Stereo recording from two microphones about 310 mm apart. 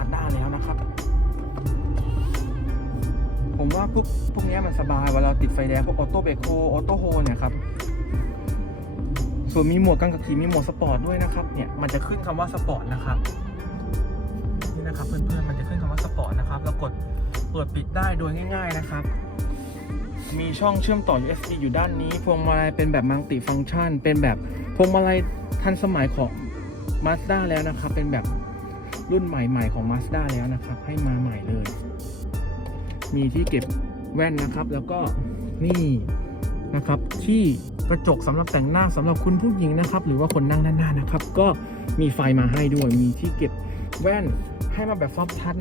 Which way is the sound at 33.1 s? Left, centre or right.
Left.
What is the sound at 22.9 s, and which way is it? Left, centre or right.
Speech, left.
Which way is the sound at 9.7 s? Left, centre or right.
Left.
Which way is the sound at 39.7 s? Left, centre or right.
Left.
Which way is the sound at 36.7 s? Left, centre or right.
Left.